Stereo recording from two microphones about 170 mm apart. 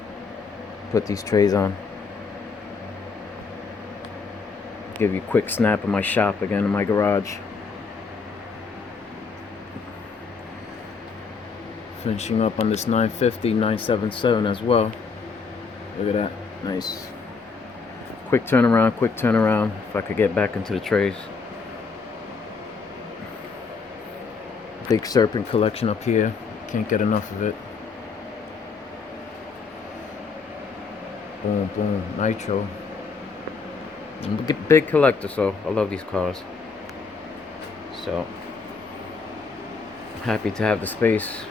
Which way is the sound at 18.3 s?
15° left (ahead or behind).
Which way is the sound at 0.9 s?
20° left (ahead or behind).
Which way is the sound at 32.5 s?
45° left (ahead or behind).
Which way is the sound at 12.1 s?
40° left (ahead or behind).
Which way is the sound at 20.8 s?
5° left (ahead or behind).